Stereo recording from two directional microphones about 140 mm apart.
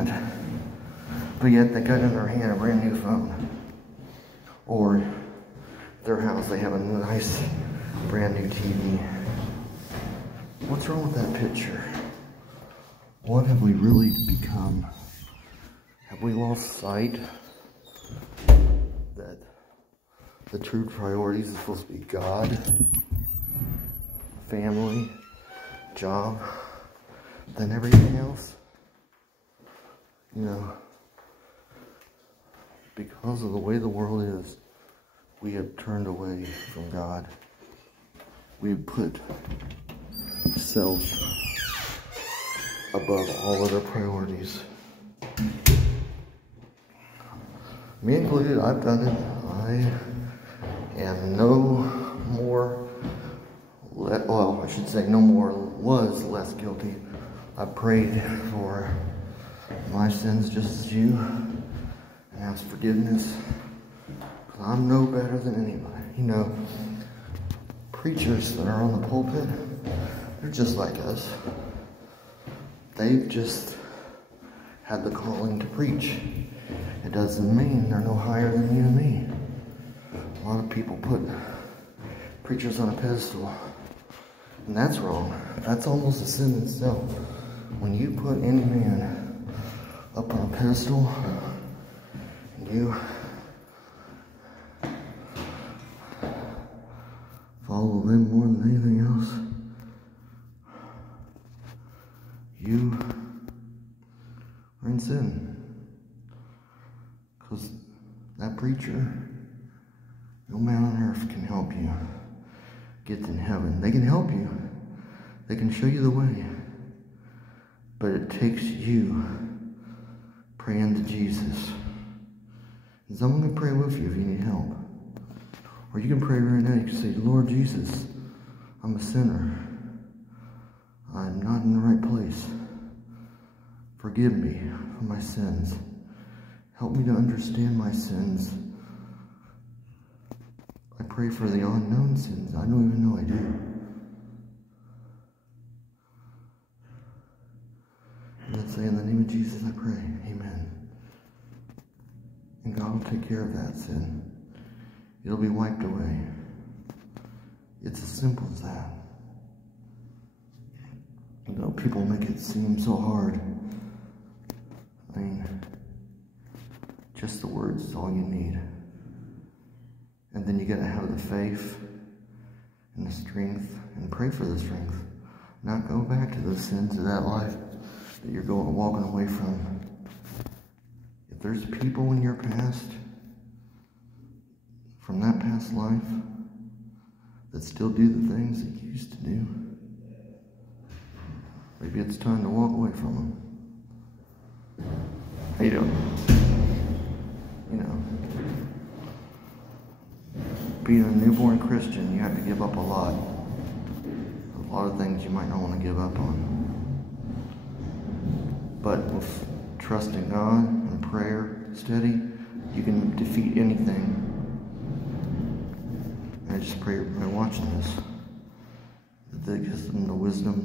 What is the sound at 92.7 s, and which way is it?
Speech, 20° right (ahead or behind).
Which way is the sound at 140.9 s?
15° right (ahead or behind).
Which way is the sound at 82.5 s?
15° right (ahead or behind).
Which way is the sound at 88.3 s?
20° right (ahead or behind).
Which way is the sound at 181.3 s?
15° right (ahead or behind).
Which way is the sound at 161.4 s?
20° right (ahead or behind).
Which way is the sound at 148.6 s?
20° right (ahead or behind).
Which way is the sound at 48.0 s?
20° right (ahead or behind).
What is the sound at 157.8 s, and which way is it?
Speech, 15° right (ahead or behind).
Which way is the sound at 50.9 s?
20° right (ahead or behind).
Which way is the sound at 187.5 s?
20° right (ahead or behind).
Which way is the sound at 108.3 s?
20° right (ahead or behind).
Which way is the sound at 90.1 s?
20° right (ahead or behind).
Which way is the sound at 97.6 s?
15° right (ahead or behind).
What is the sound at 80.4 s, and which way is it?
Speech, 20° right (ahead or behind).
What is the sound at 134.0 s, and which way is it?
Speech, 15° right (ahead or behind).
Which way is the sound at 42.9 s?
5° right (ahead or behind).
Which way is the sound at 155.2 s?
20° right (ahead or behind).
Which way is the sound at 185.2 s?
20° right (ahead or behind).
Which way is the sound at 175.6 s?
20° right (ahead or behind).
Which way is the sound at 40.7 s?
10° right (ahead or behind).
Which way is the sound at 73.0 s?
20° right (ahead or behind).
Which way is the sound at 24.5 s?
15° right (ahead or behind).